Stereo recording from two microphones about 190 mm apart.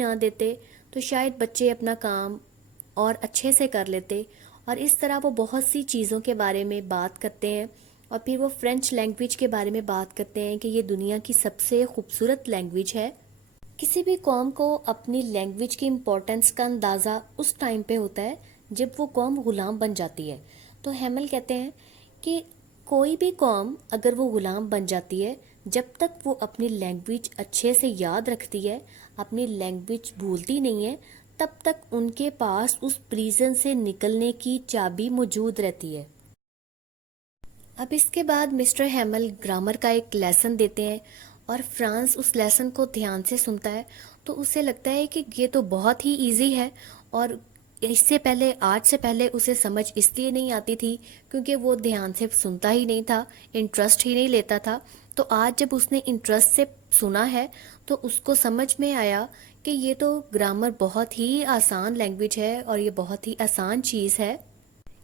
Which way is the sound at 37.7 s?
40° right (ahead or behind).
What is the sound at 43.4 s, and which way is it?
A woman's voice, 50° right (ahead or behind).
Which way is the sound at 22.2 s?
30° right (ahead or behind).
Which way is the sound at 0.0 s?
45° right (ahead or behind).